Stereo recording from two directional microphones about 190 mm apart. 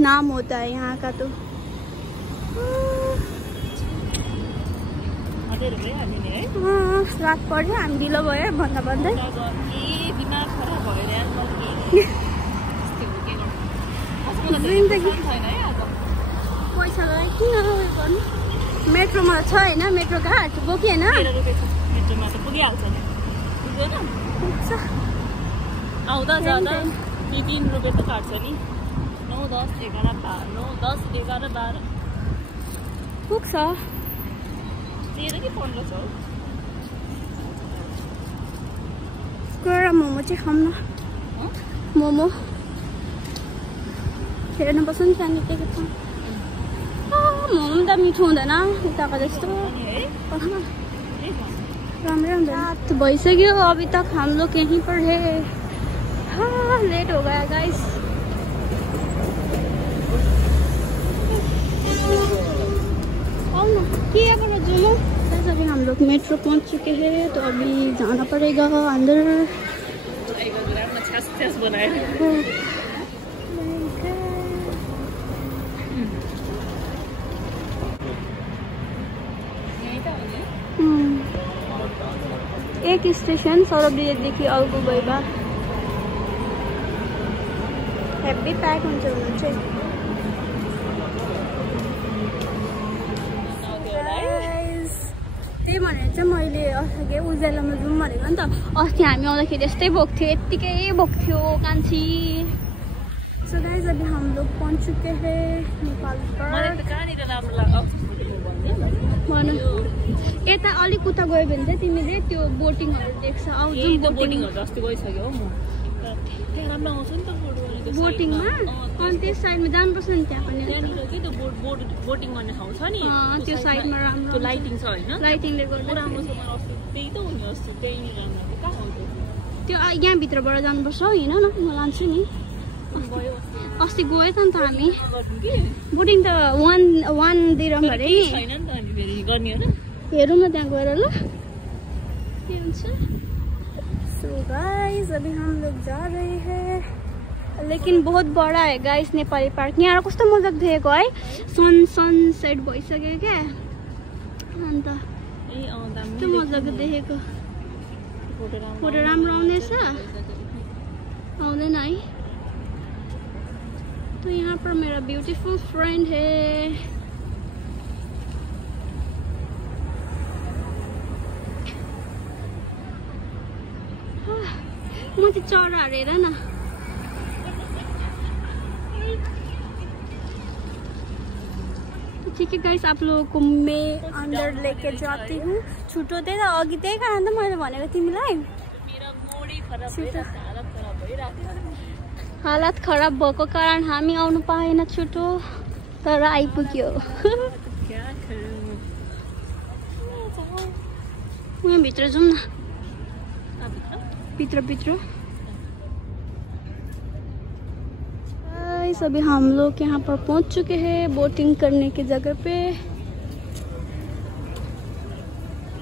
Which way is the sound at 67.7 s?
20° right (ahead or behind).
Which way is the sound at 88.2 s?
10° right (ahead or behind).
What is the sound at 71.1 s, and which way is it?
Speech, 45° right (ahead or behind).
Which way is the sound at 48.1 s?
25° right (ahead or behind).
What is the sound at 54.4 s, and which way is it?
Speech, 20° right (ahead or behind).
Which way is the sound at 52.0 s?
10° right (ahead or behind).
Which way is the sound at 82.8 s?
10° right (ahead or behind).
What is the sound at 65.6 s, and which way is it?
Speech, 25° right (ahead or behind).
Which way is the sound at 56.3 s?
10° right (ahead or behind).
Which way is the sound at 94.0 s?
5° left (ahead or behind).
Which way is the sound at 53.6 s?
10° right (ahead or behind).